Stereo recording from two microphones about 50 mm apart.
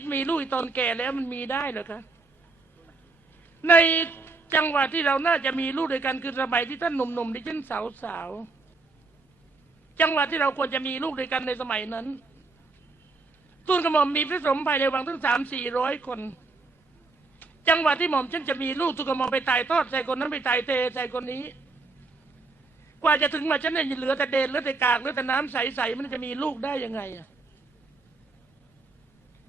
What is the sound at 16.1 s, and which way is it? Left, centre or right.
A man's voice, left.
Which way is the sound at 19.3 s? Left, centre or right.
Left.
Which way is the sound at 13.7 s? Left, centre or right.
Left.